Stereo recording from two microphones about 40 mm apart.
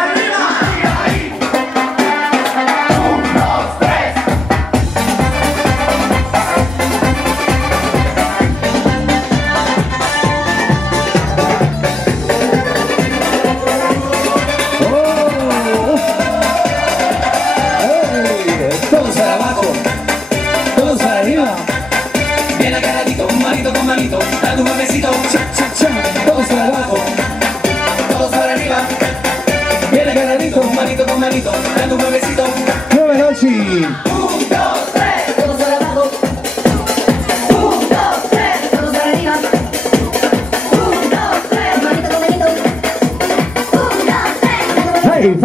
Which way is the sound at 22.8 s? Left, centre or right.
Centre.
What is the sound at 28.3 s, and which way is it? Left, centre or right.
Music, centre.